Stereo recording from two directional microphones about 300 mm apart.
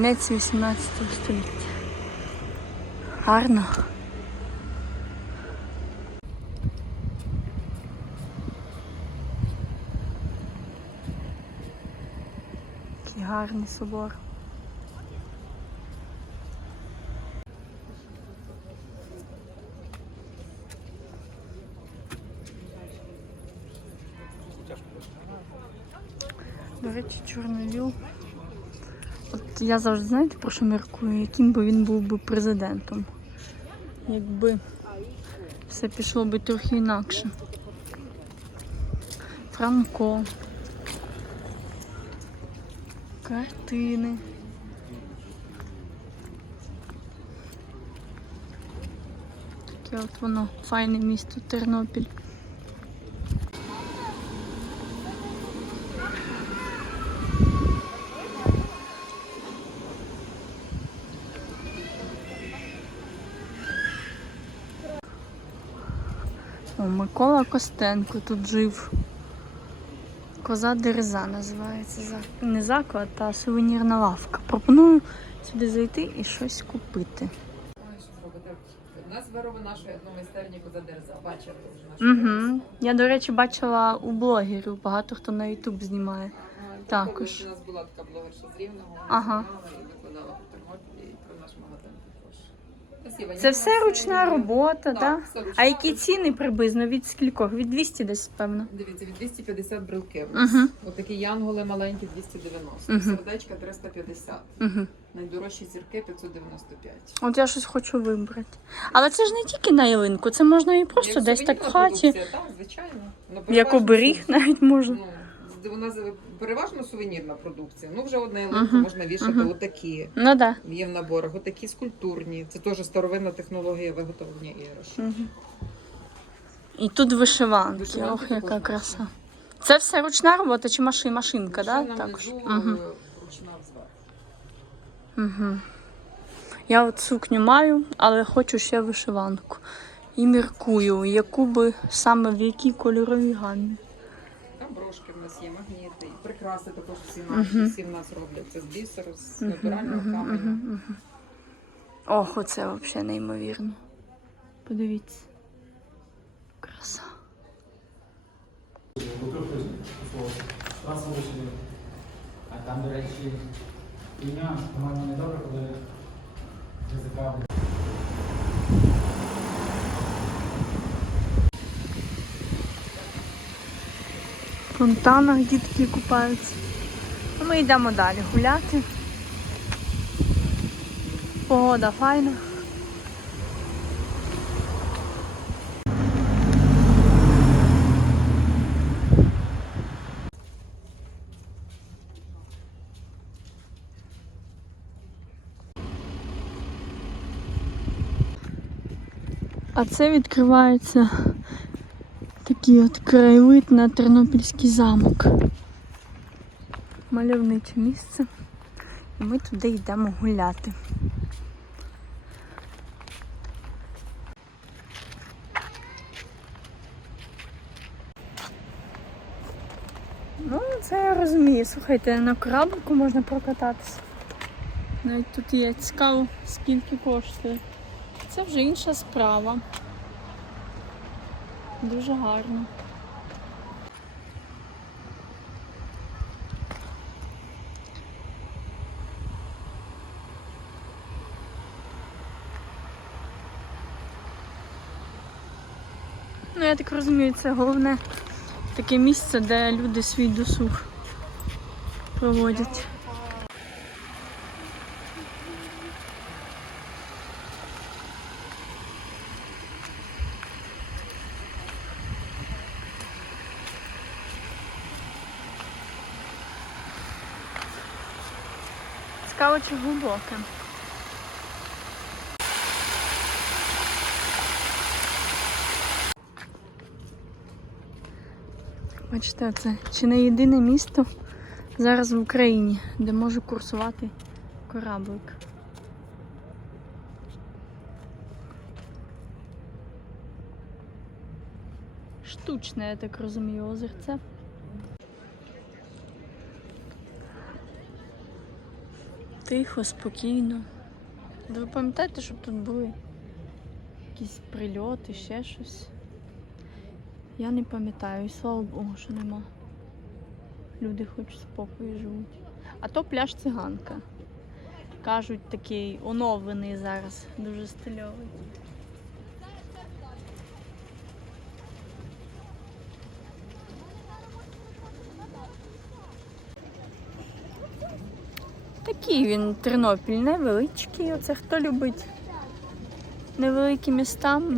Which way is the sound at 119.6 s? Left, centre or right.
Right.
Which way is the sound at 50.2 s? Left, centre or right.
Centre.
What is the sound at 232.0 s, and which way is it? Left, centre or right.
Speech, centre.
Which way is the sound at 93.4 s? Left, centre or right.
Centre.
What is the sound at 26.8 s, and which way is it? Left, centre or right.
Speech, centre.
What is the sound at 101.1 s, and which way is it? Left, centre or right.
Speech, right.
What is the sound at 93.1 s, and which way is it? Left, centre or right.
A woman's voice, right.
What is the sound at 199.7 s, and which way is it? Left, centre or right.
Speech, centre.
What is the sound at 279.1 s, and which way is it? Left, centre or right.
Speech, centre.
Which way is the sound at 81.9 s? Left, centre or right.
Centre.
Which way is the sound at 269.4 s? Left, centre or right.
Centre.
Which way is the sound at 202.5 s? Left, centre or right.
Centre.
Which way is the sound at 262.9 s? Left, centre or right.
Right.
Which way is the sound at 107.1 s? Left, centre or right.
Centre.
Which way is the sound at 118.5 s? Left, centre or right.
Centre.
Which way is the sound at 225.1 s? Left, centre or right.
Centre.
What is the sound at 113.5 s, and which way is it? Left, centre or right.
A woman's voice, centre.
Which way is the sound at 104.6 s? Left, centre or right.
Centre.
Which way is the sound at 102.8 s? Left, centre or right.
Centre.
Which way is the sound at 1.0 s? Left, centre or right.
Left.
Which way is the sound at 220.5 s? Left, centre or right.
Centre.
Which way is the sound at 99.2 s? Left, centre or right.
Right.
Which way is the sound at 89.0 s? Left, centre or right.
Centre.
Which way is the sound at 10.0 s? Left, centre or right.
Right.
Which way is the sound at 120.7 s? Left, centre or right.
Right.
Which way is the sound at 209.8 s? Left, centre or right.
Centre.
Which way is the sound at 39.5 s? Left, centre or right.
Centre.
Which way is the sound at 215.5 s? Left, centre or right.
Centre.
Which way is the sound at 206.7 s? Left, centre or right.
Centre.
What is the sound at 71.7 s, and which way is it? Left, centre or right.
A woman's voice, centre.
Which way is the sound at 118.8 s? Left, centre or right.
Right.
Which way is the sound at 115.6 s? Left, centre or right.
Right.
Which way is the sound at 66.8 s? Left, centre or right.
Centre.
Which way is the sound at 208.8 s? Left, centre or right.
Centre.